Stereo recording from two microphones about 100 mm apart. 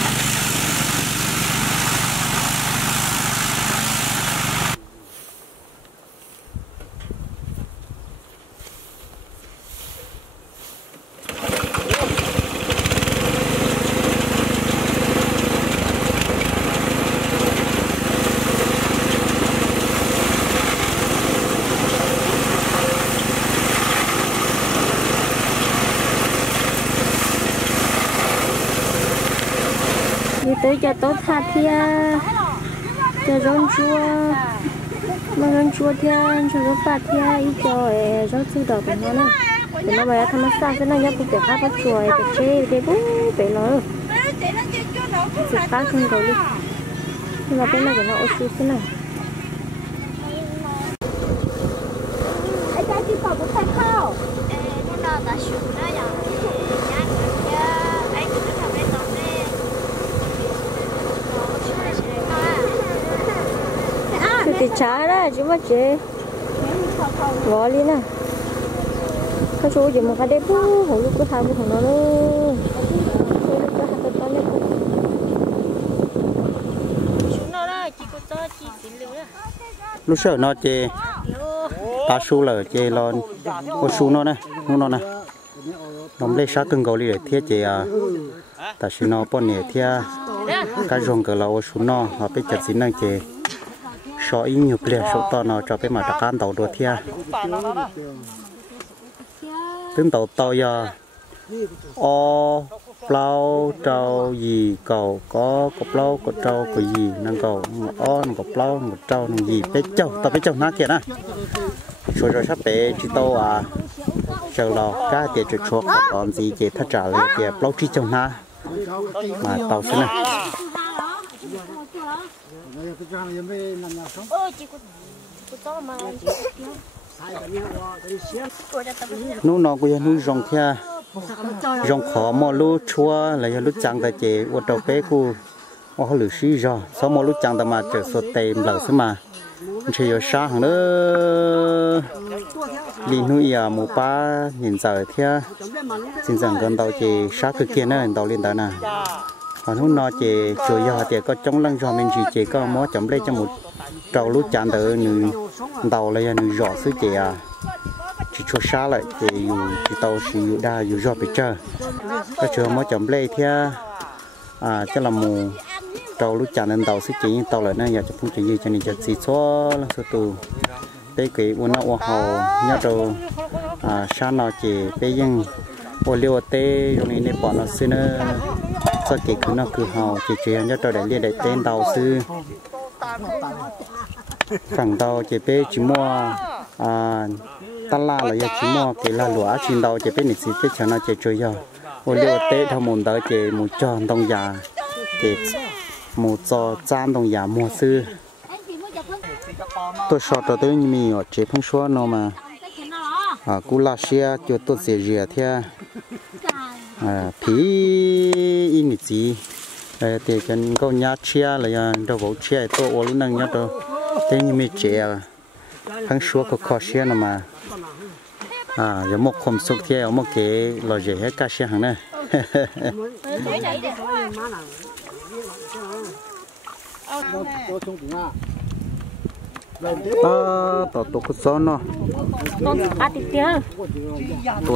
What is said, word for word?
tới cho tốt thà thia cho rong chua mà rong chua thia cho nó phạt thia ít cho rau sư đỏ của nó này để nó bây tham gia cái này nhá cũng phải phát chuối để chơi để bú để nó chỉ phát không có đi nhưng mà cái này của nó oxy thế này ai đi bảo bố phải khao nó nào đã sụp đó nhở thì trái đó chứ mà chế vỏ đi nè cái chỗ gì mà cái đấy bú hồi lúc có thay bú thằng nó luôn lúc sợ nó chê ta su là chê lon có su nó này nó nó này nắm lấy sát cưng gấu đi để thiết chê à ta xin nó bọn nhẹ thiết cái rong cờ lâu su nó họ bị chặt xin năng chê so ý nhiều bia số to nó cho cái mà đặc can tàu đua thia tiếng tàu to giờ o plau trâu gì cầu có có plau có trâu có gì năng cầu o có plau một trâu năng gì bé trâu tao bé trâu nát thiệt á rồi rồi sắp bé chỉ tàu à chờ lò cá tiệt chuột chuột còn gì chỉ thắt trả lại tiệt plau chỉ trâu na mà tàu thế này nú nó cũng như rong kia rong khó mà lú chua là lú trắng tại chế ở đầu bé cu ở họ lử xí rồi sau mà lú trắng tại mà trở sốt tèm lở xí mà chỉ có sáng nữa đi nuôi à một ba nhìn giờ thia xin rằng gần đầu chế sáng cứ kia nữa đầu lên đó nè còn hôm nọ chị chơi giờ thì có trong lăng rồi mình chỉ chỉ có mó chấm lấy cho một trâu lú chán tới nữ tàu lấy nữ rõ xứ chị à chỉ cho xa lại thì dù chỉ tàu chỉ dù đa dù rõ bị chơi có chơi mó chấm lấy thì à chắc là một trâu lú chán lên tàu xứ chị tàu lại này giờ chụp phim gì cho nên chụp xịt xóa là số từ đây cái uốn nọ hồ nhớ đâu à xa nọ chị bây giờ ô liu tê trong này này bọn nó xin sao chị cứ nó cứ hào chị chị nhớ cho để liên để tên tàu sư phẳng tàu chị bé chỉ mua à ta la là giờ chỉ mua cái là lúa chín tàu chị bé nịt xịt cho nó chị chơi giờ ô liu tê thằng muốn tới chị một tròn đông già chị một trò chan đông già mua sư tôi sợ tới tới như mình ở chị phong xóa nó mà à cú la xe cho tôi sẽ rửa theo à phí in gì thì cần có nhát chia là đâu có chia tôi ở lúc năng nhát đâu thế nhưng mà trẻ thằng số có khó xe nào mà à giống một khom súc theo một cái lò rẻ hết cả xe hàng này à tao tao có sao nó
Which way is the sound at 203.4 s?
45° left (ahead or behind).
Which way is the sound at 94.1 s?
25° left (ahead or behind).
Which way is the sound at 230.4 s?
25° left (ahead or behind).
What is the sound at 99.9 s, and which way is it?
Speech, 20° left (ahead or behind).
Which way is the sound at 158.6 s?
30° left (ahead or behind).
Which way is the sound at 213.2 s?
40° left (ahead or behind).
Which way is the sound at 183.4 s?
35° left (ahead or behind).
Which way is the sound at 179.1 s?
30° left (ahead or behind).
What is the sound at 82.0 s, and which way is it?
Speech, 20° left (ahead or behind).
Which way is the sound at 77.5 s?
Centre (ahead or behind).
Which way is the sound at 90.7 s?
30° left (ahead or behind).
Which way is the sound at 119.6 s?
20° left (ahead or behind).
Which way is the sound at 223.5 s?
30° right (ahead or behind).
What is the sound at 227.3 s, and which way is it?
Speech, 65° left (ahead or behind).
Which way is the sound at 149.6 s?
35° left (ahead or behind).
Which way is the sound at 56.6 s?
40° left (ahead or behind).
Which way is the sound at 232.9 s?
15° left (ahead or behind).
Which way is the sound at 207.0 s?
50° left (ahead or behind).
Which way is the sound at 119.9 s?
5° left (ahead or behind).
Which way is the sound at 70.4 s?
40° left (ahead or behind).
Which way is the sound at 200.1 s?
35° left (ahead or behind).